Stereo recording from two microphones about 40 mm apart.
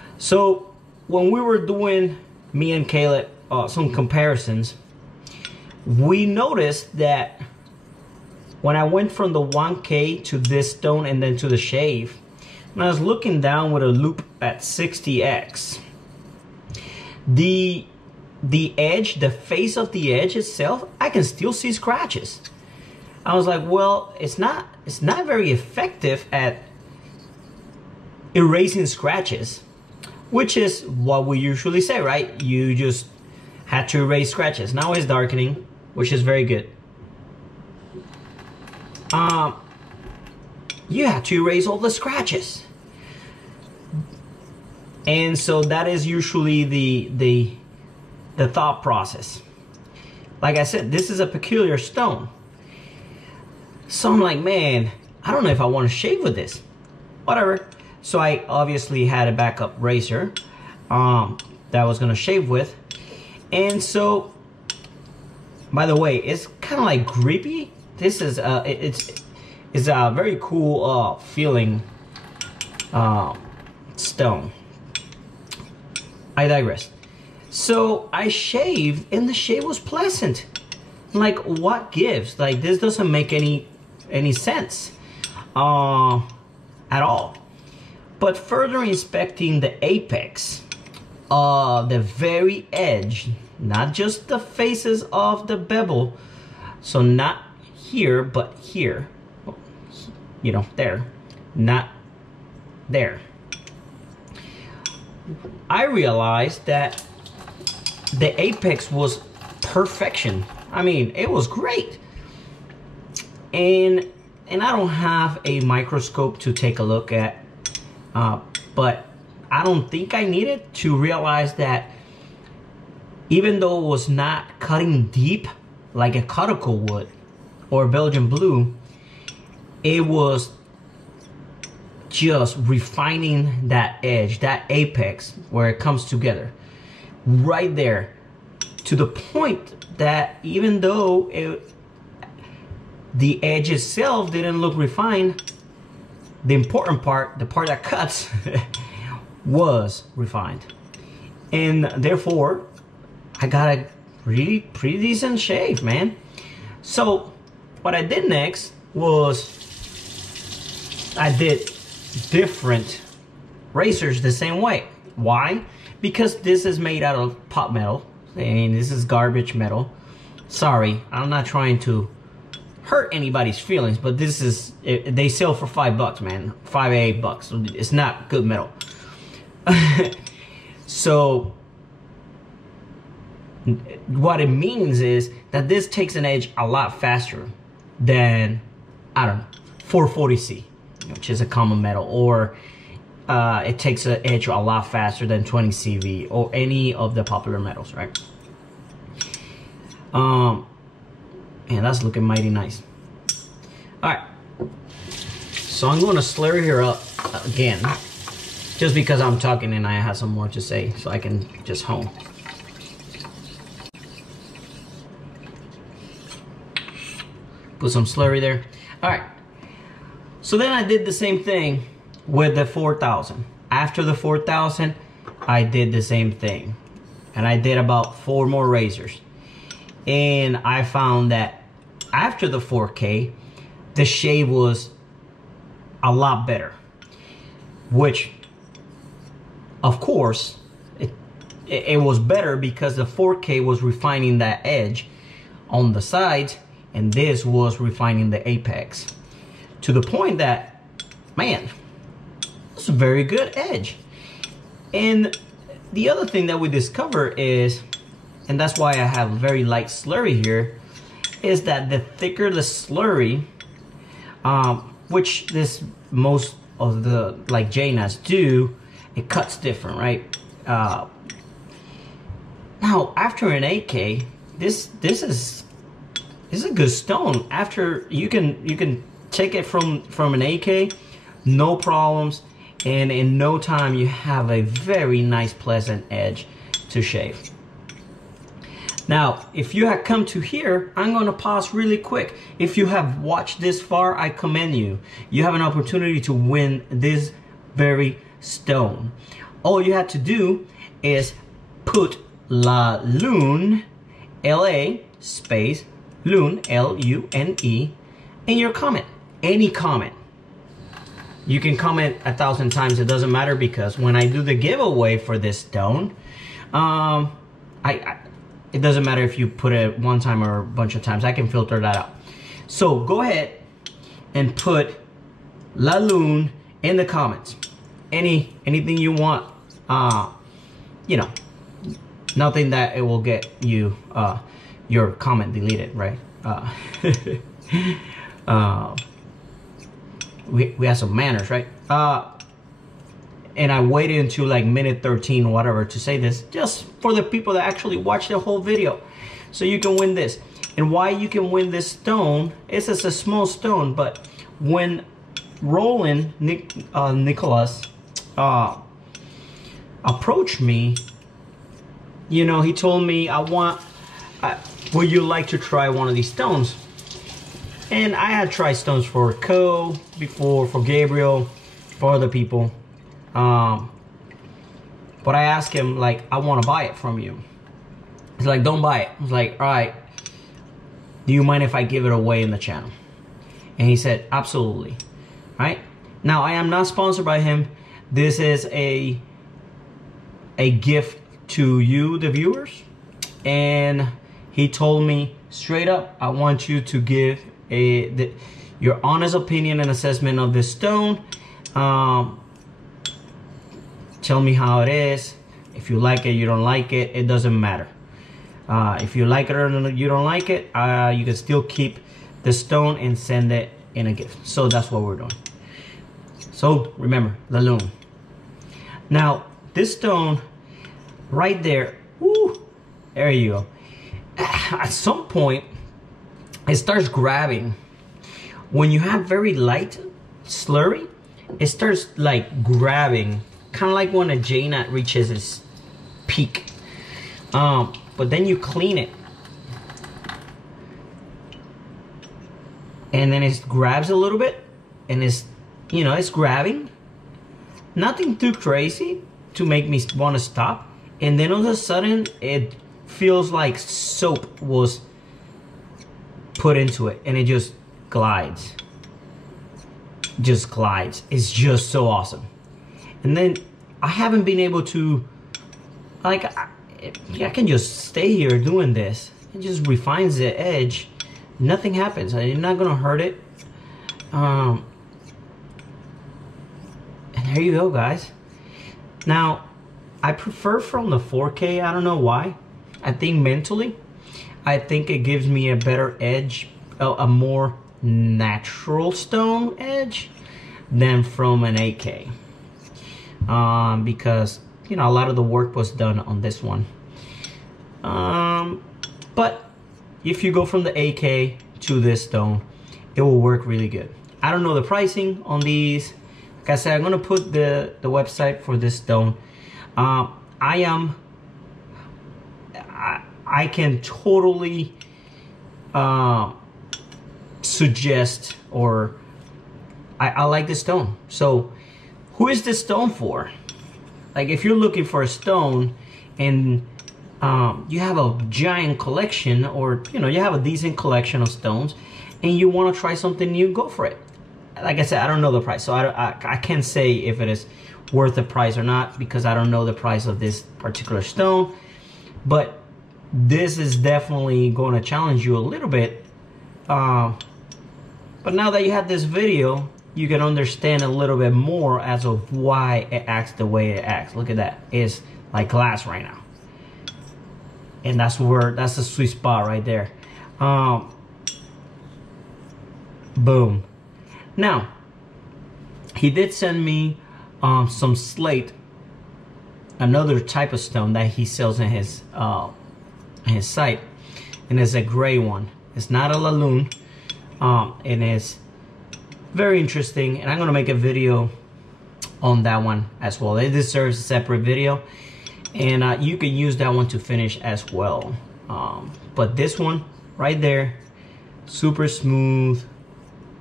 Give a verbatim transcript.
So when we were doing, me and Caleb, uh, some comparisons, we noticed that when I went from the one K to this stone and then to the shave, when I was looking down with a loop at sixty X, the the edge, the face of the edge itself, I can still see scratches. I was like, well, it's not it's not very effective at erasing scratches, which is what we usually say, right? You just had to erase scratches. Now it's darkening, which is very good. Um, you have to erase all the scratches. And so that is usually the, the, the thought process. Like I said, this is a peculiar stone. So I'm like, man, I don't know if I want to shave with this. Whatever. So I obviously had a backup razor um, that I was gonna shave with. And so, by the way, it's kind of like grippy. This is uh, it, it's it's a very cool uh, feeling uh, stone. I digress. So I shaved, and the shave was pleasant. Like, what gives? Like, this doesn't make any any sense uh, at all. But further inspecting the apex, uh, the very edge, not just the faces of the bevel, so not here, but here, you know, there, not there. I realized that the apex was perfection. I mean, it was great. And, and I don't have a microscope to take a look at, uh, but I don't think I needed to realize that even though it was not cutting deep like a cuticle would or Belgian blue, it was just refining that edge, that apex where it comes together right there, to the point that even though it, the edge itself didn't look refined, the important part, the part that cuts, was refined. And therefore, I got a really pretty decent shave, man. So What I did next was I did different razors the same way. Why? Because this is made out of pot metal, and this is garbage metal. Sorry, I'm not trying to hurt anybody's feelings, but this is, it, they sell for five bucks, man. Five, eight bucks. It's not good metal. So what it means is that this takes an edge a lot faster than, I don't know, four forty C, which is a common metal, or uh, it takes an edge a lot faster than twenty C V or any of the popular metals, right? Um, and that's looking mighty nice. All right, so I'm going to slur here up again, just because I'm talking and I have some more to say, so I can just hone. Put some slurry there. All right, so then I did the same thing with the four thousand. After the four thousand, I did the same thing, and I did about four more razors. And I found that after the four K, the shave was a lot better, which of course it, it was better because the four K was refining that edge on the sides, and this was refining the apex to the point that, man, it's a very good edge. And the other thing that we discover is, and that's why I have very light slurry here, is that the thicker the slurry, um, which this most of the like J NAS do, it cuts different, right? Uh, now after an eight K, this this is this is a good stone. After you can you can take it from from an eight K, no problems, and in no time you have a very nice pleasant edge to shave. Now, if you have come to here, I'm going to pause really quick. If you have watched this far, I commend you. You have an opportunity to win this very stone. All you have to do is put La Lune, L A space Lune, L U N E, in your comment. Any comment. You can comment a thousand times, it doesn't matter, because when I do the giveaway for this stone, um, I, I it doesn't matter if you put it one time or a bunch of times, I can filter that out. So go ahead and put La Lune in the comments. Any anything you want, uh, you know, nothing that it will get you uh, your comment deleted, right? Uh, uh, we we have some manners, right? Uh, and I waited until like minute thirteen or whatever to say this, just for the people that actually watch the whole video, so you can win this. And why you can win this stone? It's just a small stone, but when Roland Nic uh, Nicholas uh, approached me, you know, he told me, I want, uh, would you like to try one of these stones? And I had tried stones for Co before, for Gabriel, for other people. Um, but I asked him, like, I want to buy it from you. He's like, don't buy it. I was like, all right, do you mind if I give it away in the channel? And he said, absolutely. Right? Now, I am not sponsored by him. This is a, a gift to you, the viewers. And he told me straight up, I want you to give a the, your honest opinion and assessment of this stone. Um, tell me how it is. If you like it, you don't like it, it doesn't matter. Uh, if you like it or you don't like it, uh, you can still keep the stone and send it in a gift. So that's what we're doing. So remember, La Lune. Now, this stone right there, woo, there you go. At some point, it starts grabbing. When you have very light slurry, it starts like grabbing, kind of like when a J knot reaches its peak. Um, but then you clean it, and then it grabs a little bit, and it's, you know, it's grabbing. Nothing too crazy to make me want to stop. And then all of a sudden, it feels like soap was put into it, and it just glides. Just glides. It's just so awesome. And then I haven't been able to, like, I, I can just stay here doing this. It just refines the edge. Nothing happens. I'm not gonna hurt it. Um, and there you go, guys. Now, I prefer from the four K. I don't know why. I think mentally, I think it gives me a better edge, a, a more natural stone edge than from an eight K. Um, because, you know, a lot of the work was done on this one. Um, but if you go from the eight K to this stone, it will work really good. I don't know the pricing on these. Like I said, I'm gonna put the the website for this stone. Um, I am. I, I can totally uh, suggest, or I, I like this stone. So, who is this stone for? Like, if you're looking for a stone and um, you have a giant collection, or, you know, you have a decent collection of stones and you want to try something new, go for it. Like I said, I don't know the price, so I, I, I can't say if it is worth the price or not, because I don't know the price of this particular stone. But this is definitely going to challenge you a little bit. Uh, but now that you have this video, you can understand a little bit more as of why it acts the way it acts. Look at that. It's like glass right now. And that's where, that's the sweet spot right there. Um, boom. Now, he did send me um, some slate, another type of stone that he sells in his, uh, his site. And it's a gray one. It's not a La Lune. Um, and it's very interesting, and I'm gonna make a video on that one as well. It deserves a separate video, and uh, you can use that one to finish as well. Um, but this one right there, super smooth,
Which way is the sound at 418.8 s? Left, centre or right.
Centre.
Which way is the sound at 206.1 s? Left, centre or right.
Centre.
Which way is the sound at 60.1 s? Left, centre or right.
Centre.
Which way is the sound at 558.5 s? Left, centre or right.
Centre.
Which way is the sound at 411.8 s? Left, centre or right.
Centre.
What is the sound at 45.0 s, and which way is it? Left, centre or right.
Speech, centre.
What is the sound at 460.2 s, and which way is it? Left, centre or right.
Speech, centre.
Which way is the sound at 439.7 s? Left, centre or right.
Right.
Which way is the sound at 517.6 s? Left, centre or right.
Centre.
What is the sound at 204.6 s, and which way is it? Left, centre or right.
Rub, centre.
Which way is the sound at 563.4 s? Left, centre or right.
Centre.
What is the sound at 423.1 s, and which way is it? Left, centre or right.
Speech, centre.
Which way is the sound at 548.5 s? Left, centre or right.
Centre.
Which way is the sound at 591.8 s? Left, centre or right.
Centre.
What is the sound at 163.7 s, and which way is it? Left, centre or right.
Speech, centre.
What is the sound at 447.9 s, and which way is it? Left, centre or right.
Speech, centre.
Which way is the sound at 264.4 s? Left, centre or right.
Centre.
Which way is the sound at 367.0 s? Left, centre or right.
Right.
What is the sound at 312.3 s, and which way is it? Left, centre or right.
Speech, centre.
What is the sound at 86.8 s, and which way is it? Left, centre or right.
Speech, centre.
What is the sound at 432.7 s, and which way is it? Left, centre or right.
Speech, right.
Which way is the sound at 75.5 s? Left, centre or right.
Centre.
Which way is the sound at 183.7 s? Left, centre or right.
Centre.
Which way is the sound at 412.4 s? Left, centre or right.
Centre.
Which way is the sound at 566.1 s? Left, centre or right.
Centre.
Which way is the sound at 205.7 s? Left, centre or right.
Centre.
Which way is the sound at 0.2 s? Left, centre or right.
Centre.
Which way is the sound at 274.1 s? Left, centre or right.
Centre.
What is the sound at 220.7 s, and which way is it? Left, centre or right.
Speech, centre.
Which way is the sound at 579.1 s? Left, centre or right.
Centre.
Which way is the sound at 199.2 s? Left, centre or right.
Centre.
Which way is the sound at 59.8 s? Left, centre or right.
Centre.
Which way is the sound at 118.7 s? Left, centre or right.
Centre.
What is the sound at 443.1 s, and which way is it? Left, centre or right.
Speech, centre.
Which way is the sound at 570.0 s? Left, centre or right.
Centre.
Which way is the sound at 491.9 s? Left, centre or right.
Right.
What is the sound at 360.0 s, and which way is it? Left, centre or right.
Speech, centre.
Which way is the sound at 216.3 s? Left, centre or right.
Centre.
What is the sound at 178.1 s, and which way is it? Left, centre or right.
Speech, centre.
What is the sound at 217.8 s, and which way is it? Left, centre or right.
Speech, centre.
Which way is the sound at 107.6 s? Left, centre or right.
Centre.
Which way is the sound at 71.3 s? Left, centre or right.
Centre.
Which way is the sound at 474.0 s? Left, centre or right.
Centre.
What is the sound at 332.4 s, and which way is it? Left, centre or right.
Speech, centre.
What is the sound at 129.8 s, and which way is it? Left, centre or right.
Speech, centre.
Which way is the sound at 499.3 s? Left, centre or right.
Centre.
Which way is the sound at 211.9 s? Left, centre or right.
Centre.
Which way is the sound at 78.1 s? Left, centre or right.
Centre.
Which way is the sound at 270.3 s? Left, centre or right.
Centre.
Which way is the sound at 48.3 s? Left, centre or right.
Centre.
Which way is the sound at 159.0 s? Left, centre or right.
Centre.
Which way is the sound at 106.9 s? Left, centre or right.
Right.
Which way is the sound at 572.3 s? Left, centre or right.
Centre.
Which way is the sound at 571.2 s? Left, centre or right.
Centre.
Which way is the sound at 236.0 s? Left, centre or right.
Centre.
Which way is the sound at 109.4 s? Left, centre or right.
Centre.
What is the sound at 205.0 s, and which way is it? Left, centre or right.
Sink, right.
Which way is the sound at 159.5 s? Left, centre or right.
Right.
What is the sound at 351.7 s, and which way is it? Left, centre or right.
Speech, centre.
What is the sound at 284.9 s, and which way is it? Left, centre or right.
Cutlery, centre.